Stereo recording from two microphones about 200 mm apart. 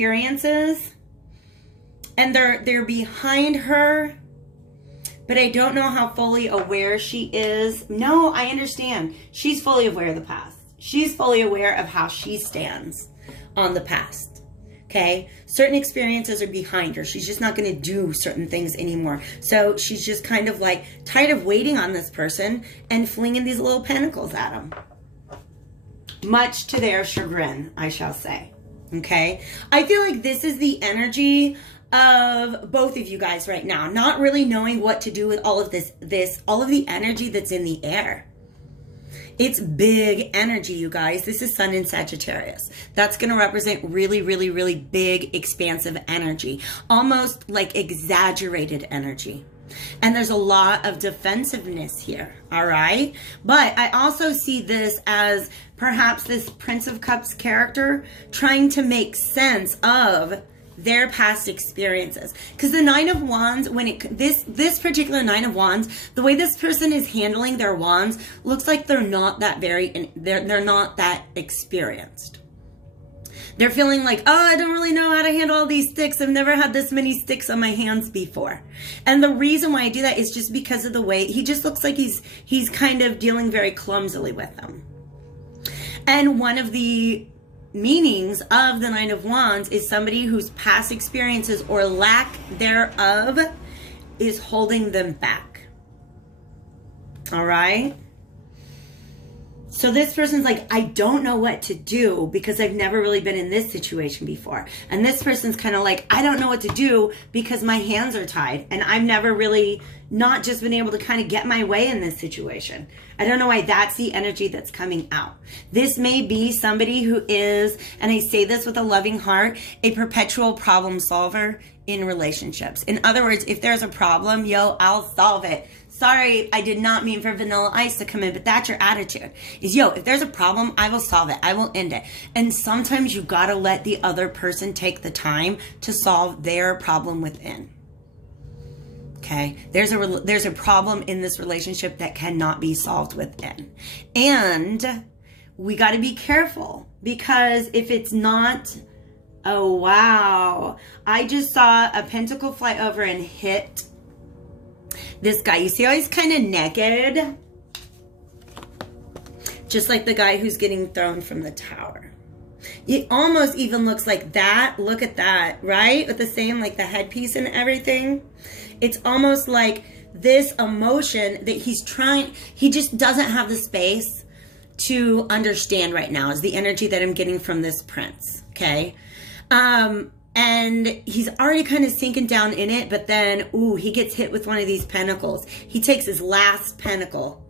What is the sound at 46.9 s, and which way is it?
A woman's voice, 55° right (ahead or behind).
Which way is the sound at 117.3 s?
50° right (ahead or behind).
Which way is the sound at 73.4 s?
50° right (ahead or behind).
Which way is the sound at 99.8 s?
55° right (ahead or behind).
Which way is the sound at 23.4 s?
55° right (ahead or behind).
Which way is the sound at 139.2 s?
50° right (ahead or behind).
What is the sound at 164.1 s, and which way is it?
A woman's voice, 50° right (ahead or behind).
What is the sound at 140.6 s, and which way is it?
Speech, 50° right (ahead or behind).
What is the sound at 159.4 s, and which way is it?
Speech, 50° right (ahead or behind).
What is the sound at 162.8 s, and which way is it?
Speech, 50° right (ahead or behind).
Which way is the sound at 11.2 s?
40° right (ahead or behind).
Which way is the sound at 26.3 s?
45° right (ahead or behind).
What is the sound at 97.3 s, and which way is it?
Speech, 55° right (ahead or behind).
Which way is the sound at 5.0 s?
55° right (ahead or behind).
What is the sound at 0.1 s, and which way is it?
Speech, 55° right (ahead or behind).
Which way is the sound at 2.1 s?
55° right (ahead or behind).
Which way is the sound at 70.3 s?
50° right (ahead or behind).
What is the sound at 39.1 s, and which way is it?
Speech, 55° right (ahead or behind).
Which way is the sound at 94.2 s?
55° right (ahead or behind).